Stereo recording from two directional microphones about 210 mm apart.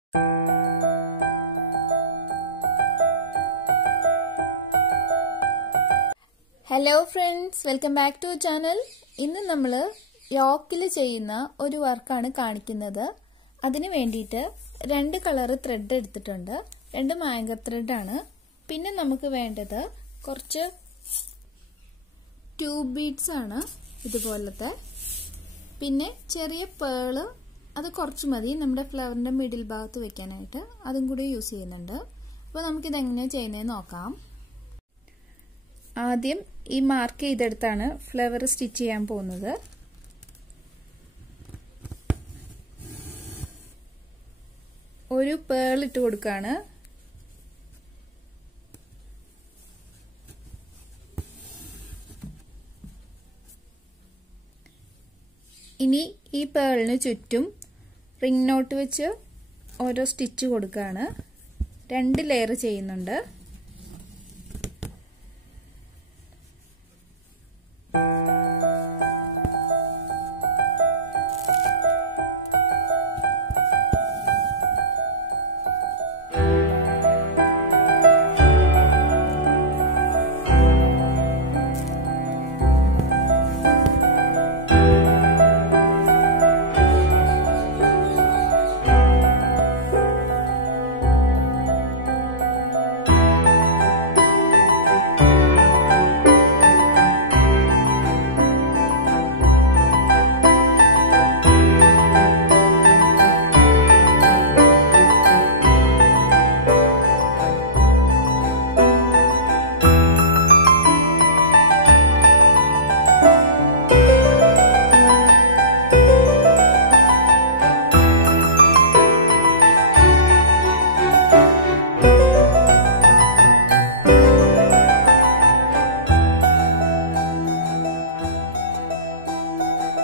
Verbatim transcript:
Hello friends, welcome back to our channel. ഇന്ന് നമ്മൾ യോക്കിൽ ചെയ്യുന്ന ഒരു വർക്കാണ് കാണിക്കുന്നത്. അതിനു വേണ്ടിയിട്ട് രണ്ട് കളർ ത്രെഡ് എടുത്തിട്ടുണ്ട്. രണ്ട് മാംഗർ ത്രെഡ് ആണ്. പിന്നെ നമുക്ക് വേണ്ടത് കുറച്ച് ട്യൂബ് ബീഡ്സ് ആണ് ഇതുപോലത്തെ. പിന്നെ ചെറിയ പേൾ അത് കുറച്ച് മതി നമ്മുടെ ഫ്ലവറിന്റെ മിഡിൽ ഭാഗത്ത് വെക്കാനായിട്ട്. അതും കൂടി യൂസ് ചെയ്യുന്നുണ്ട്. അപ്പോൾ നമുക്ക് ഇത് എങ്ങനെ ചെയ്യുന്നതെന്ന് നോക്കാം. ആദ്യം ഈ മാർക്ക് ചെയ്തെടുത്താണ് ഫ്ലവർ സ്റ്റിച്ച് ചെയ്യാൻ പോകുന്നത്. ഒരു പേൾ ഇട്ട് കൊടുക്കാണ്. ഇനി ഈ പേളിന് ചുറ്റും റിംഗ് നോട്ട് വെച്ച് ഓരോ സ്റ്റിച്ച് കൊടുക്കാണ്. രണ്ട് ലെയർ ചെയ്യുന്നുണ്ട്.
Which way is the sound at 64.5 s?
5° right (ahead or behind).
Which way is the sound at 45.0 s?
Centre (ahead or behind).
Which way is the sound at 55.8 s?
Centre (ahead or behind).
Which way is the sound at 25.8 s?
20° left (ahead or behind).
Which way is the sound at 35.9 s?
Centre (ahead or behind).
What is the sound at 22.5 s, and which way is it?
Speech, 15° left (ahead or behind).